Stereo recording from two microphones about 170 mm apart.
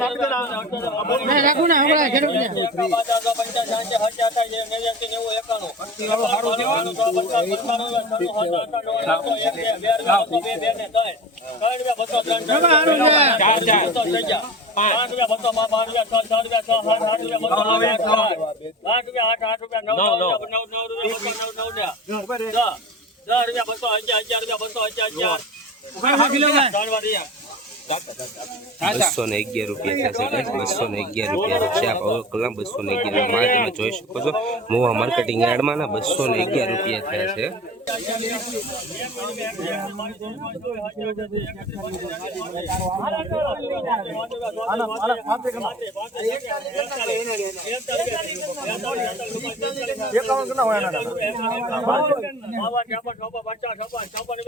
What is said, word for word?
પાંચ રૂપિયા બસો માં બાર રૂપિયા છ છ રૂપિયા છ સાત આઠ રૂપિયા આઠ રૂપિયા આઠ આઠ રૂપિયા નવ નવ નવ નવ રૂપિયા બસો નવ નવ દસ દસ રૂપિયા બસો અગિયાર અગિયાર રૂપિયા બસો અગિયાર બસો ને અગિયાર રૂપિયા થશે બસો ને અગિયાર રૂપિયા છે આ કલમ બસો ને અગિયાર માલ તમે જોઈ શકો છો મોવા માર્કેટિંગ યાર્ડમાં ના બસો ને અગિયાર રૂપિયા થયા છે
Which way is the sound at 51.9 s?
20° right (ahead or behind).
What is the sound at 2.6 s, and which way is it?
Speech, 20° left (ahead or behind).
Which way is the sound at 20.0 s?
40° left (ahead or behind).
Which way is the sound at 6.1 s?
30° left (ahead or behind).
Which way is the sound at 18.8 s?
30° left (ahead or behind).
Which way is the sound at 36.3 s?
40° left (ahead or behind).